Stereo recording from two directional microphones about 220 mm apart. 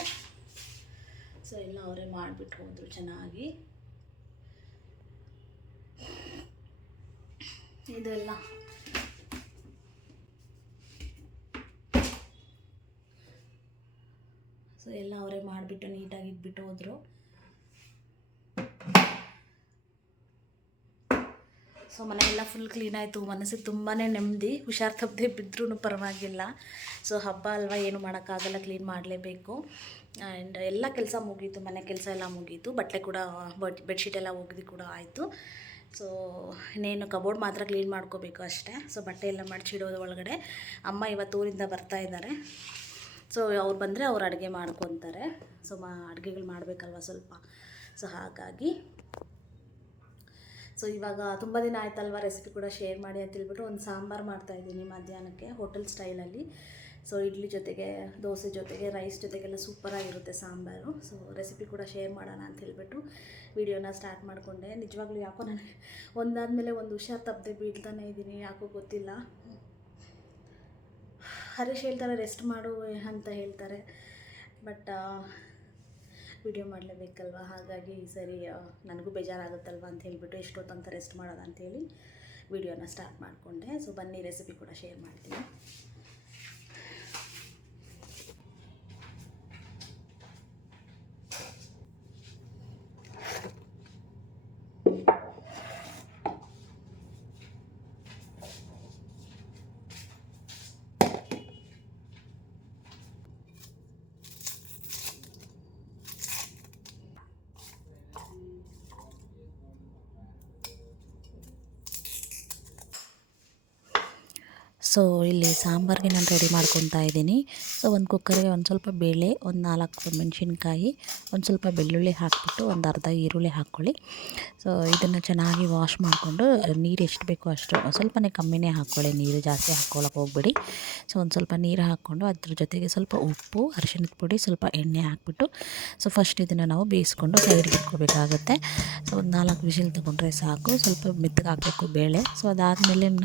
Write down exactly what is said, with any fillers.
So ಎಲ್ಲ ಅವರೇ ಮಾಡಿಬಿಟ್ಟು ಹೋದರು ಚೆನ್ನಾಗಿ. ಇದೆಲ್ಲ ಸೊ ಎಲ್ಲ ಅವರೇ ಮಾಡಿಬಿಟ್ಟು ನೀಟಾಗಿ ಇಟ್ಬಿಟ್ಟು ಹೋದರು. ಸೊ ಮನೆಯೆಲ್ಲ ಫುಲ್ ಕ್ಲೀನ್ ಆಯಿತು. ಮನಸ್ಸಿಗೆ ತುಂಬಾ ನೆಮ್ಮದಿ. ಹುಷಾರು ತಪ್ಪದೆ ಬಿದ್ದರೂ ಪರವಾಗಿಲ್ಲ. ಸೊ ಹಬ್ಬ ಅಲ್ವಾ, ಏನು ಮಾಡೋಕ್ಕಾಗಲ್ಲ, ಕ್ಲೀನ್ ಮಾಡಲೇಬೇಕು. ಆ್ಯಂಡ್ ಎಲ್ಲ ಕೆಲಸ ಮುಗೀತು, ಮನೆ ಕೆಲಸ ಎಲ್ಲ ಮುಗೀತು. ಬಟ್ಟೆ ಕೂಡ ಬಟ್ ಬೆಡ್ಶೀಟ್ ಎಲ್ಲ ಒಗೆದು ಕೂಡ ಆಯಿತು. ಸೊ ಇನ್ನೇನು ಕಬೋರ್ಡ್ ಮಾತ್ರ ಕ್ಲೀನ್ ಮಾಡ್ಕೋಬೇಕು ಅಷ್ಟೇ. ಸೊ ಬಟ್ಟೆ ಎಲ್ಲ ಮಡಚಿಡೋದು ಒಳಗಡೆ. ಅಮ್ಮ ಇವತ್ತು ಊರಿಂದ ಬರ್ತಾ ಇದ್ದಾರೆ. ಸೊ ಅವ್ರು ಬಂದರೆ ಅವ್ರು ಅಡುಗೆ ಮಾಡ್ಕೊತಾರೆ. ಸೊ ಮಾ ಅಡುಗೆಗಳು ಮಾಡಬೇಕಲ್ವ ಸ್ವಲ್ಪ. ಸೊ ಹಾಗಾಗಿ ಸೊ ಇವಾಗ ತುಂಬ ದಿನ ಆಯ್ತಲ್ವ ರೆಸಿಪಿ ಕೂಡ ಶೇರ್ ಮಾಡಿ ಅಂತ ಹೇಳ್ಬಿಟ್ಟು ಒಂದು ಸಾಂಬಾರು ಮಾಡ್ತಾಯಿದ್ದೀನಿ ಮಧ್ಯಾಹ್ನಕ್ಕೆ ಹೋಟೆಲ್ ಸ್ಟೈಲಲ್ಲಿ. ಸೊ ಇಡ್ಲಿ ಜೊತೆಗೆ, ದೋಸೆ ಜೊತೆಗೆ, ರೈಸ್ ಜೊತೆಗೆಲ್ಲ ಸೂಪರಾಗಿರುತ್ತೆ ಸಾಂಬಾರು. ಸೊ ರೆಸಿಪಿ ಕೂಡ ಶೇರ್ ಮಾಡೋಣ ಅಂತ ಹೇಳ್ಬಿಟ್ಟು ವಿಡಿಯೋನ ಸ್ಟಾರ್ಟ್ ಮಾಡಿಕೊಂಡೆ. ನಿಜವಾಗ್ಲೂ ಯಾಕೋ ನನಗೆ ಒಂದಾದಮೇಲೆ ಒಂದು ಹುಷಾರು ತಪ್ಪದೆ ಬೀಳ್ತಾನೆ ಇದ್ದೀನಿ, ಯಾಕೋ ಗೊತ್ತಿಲ್ಲ. ಹರೀಶ್ ಹೇಳ್ತಾರೆ ರೆಸ್ಟ್ ಮಾಡು ಅಂತ ಹೇಳ್ತಾರೆ, ಬಟ್ ವಿಡಿಯೋ ಮಾಡಲೇಬೇಕಲ್ವ. ಹಾಗಾಗಿ ಸರಿ ನನಗೂ ಬೇಜಾರಾಗುತ್ತಲ್ವ ಅಂತ ಹೇಳ್ಬಿಟ್ಟು ಎಷ್ಟೊತ್ತಂತ ರೆಸ್ಟ್ ಮಾಡೋದು ಅಂಥೇಳಿ ವಿಡಿಯೋನ ಸ್ಟಾರ್ಟ್ ಮಾಡಿಕೊಂಡೆ. ಸೊ ಬನ್ನಿ ರೆಸಿಪಿ ಕೂಡ ಶೇರ್ ಮಾಡ್ತೀನಿ. ಸೊ ಇಲ್ಲಿ ಸಾಂಬಾರಿಗೆ ನಾನು ರೆಡಿ ಮಾಡ್ಕೊತಾ ಇದ್ದೀನಿ. ಸೊ ಒಂದು ಕುಕ್ಕರ್ಗೆ ಒಂದು ಸ್ವಲ್ಪ ಬೇಳೆ, ಒಂದು ನಾಲ್ಕು ಮೆಣಸಿನ್ಕಾಯಿ, ಒಂದು ಸ್ವಲ್ಪ ಬೆಳ್ಳುಳ್ಳಿ ಹಾಕಿಬಿಟ್ಟು ಒಂದು ಅರ್ಧ ಈರುಳ್ಳಿ ಹಾಕ್ಕೊಳ್ಳಿ. ಸೊ ಇದನ್ನು ಚೆನ್ನಾಗಿ ವಾಶ್ ಮಾಡಿಕೊಂಡು ನೀರು ಎಷ್ಟು ಬೇಕೋ ಅಷ್ಟು, ಸ್ವಲ್ಪನೇ ಕಮ್ಮಿನೇ ಹಾಕ್ಕೊಳ್ಳಿ, ನೀರು ಜಾಸ್ತಿ ಹಾಕ್ಕೊಳ್ಳೋಕೆ ಹೋಗ್ಬೇಡಿ. ಸೊ ಒಂದು ಸ್ವಲ್ಪ ನೀರು ಹಾಕ್ಕೊಂಡು ಅದ್ರ ಜೊತೆಗೆ ಸ್ವಲ್ಪ ಉಪ್ಪು, ಅರಿಶಿಣದ ಪುಡಿ, ಸ್ವಲ್ಪ ಎಣ್ಣೆ ಹಾಕ್ಬಿಟ್ಟು ಸೊ ಫಸ್ಟ್ ಇದನ್ನು ನಾವು ಬೇಯಿಸ್ಕೊಂಡು ಸೈಡ್ಗೆ ಇಟ್ಕೋಬೇಕಾಗುತ್ತೆ. ಸೊ ಒಂದು ನಾಲ್ಕು ವಿಷಲ್ ತೊಗೊಂಡ್ರೆ ಸಾಕು. ಸ್ವಲ್ಪ ಮೆತ್ತಗೆ ಹಾಕಬೇಕು ಬೇಳೆ. ಸೊ ಅದಾದಮೇಲೆ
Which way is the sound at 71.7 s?
5° left (ahead or behind).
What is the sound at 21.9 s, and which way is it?
Speech, 15° right (ahead or behind).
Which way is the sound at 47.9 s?
Centre (ahead or behind).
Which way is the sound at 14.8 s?
25° right (ahead or behind).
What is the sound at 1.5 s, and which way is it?
A woman's voice, 35° right (ahead or behind).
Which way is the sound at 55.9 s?
10° left (ahead or behind).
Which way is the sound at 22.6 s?
Centre (ahead or behind).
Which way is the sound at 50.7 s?
10° left (ahead or behind).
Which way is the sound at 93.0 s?
45° left (ahead or behind).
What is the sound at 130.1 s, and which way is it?
Speech, 45° right (ahead or behind).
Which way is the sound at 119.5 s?
45° right (ahead or behind).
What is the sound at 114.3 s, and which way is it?
Speech, 45° right (ahead or behind).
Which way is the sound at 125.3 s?
45° right (ahead or behind).